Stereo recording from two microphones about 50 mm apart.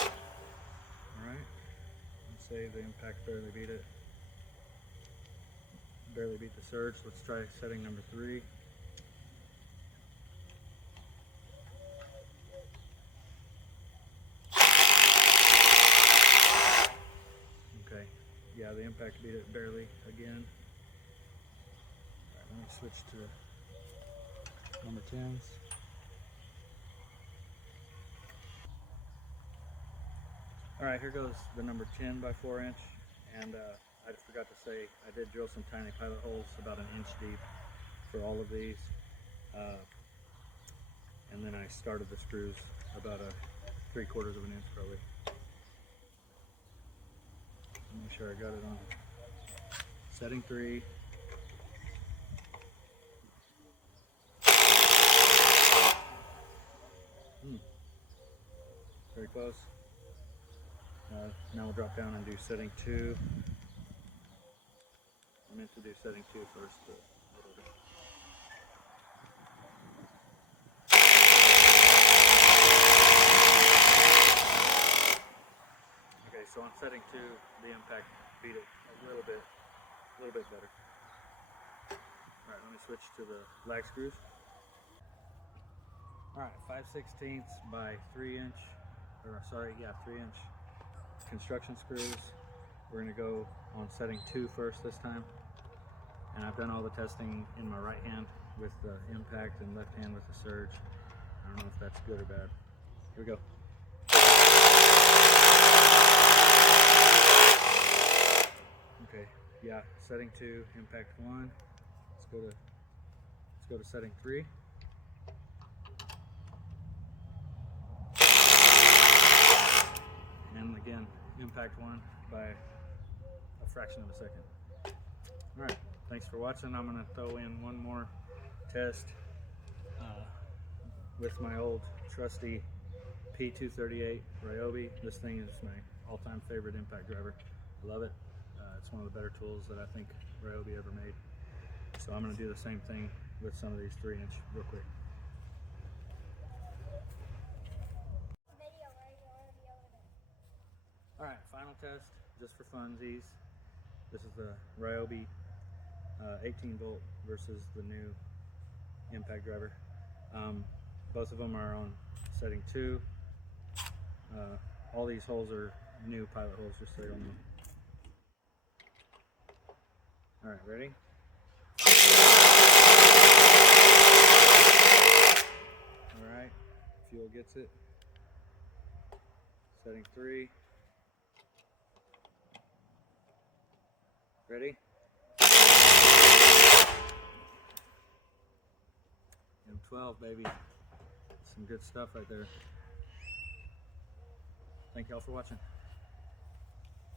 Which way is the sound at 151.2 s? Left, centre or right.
Right.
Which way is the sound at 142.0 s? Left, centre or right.
Right.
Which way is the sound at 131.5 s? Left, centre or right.
Right.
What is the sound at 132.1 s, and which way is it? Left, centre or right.
Speech, right.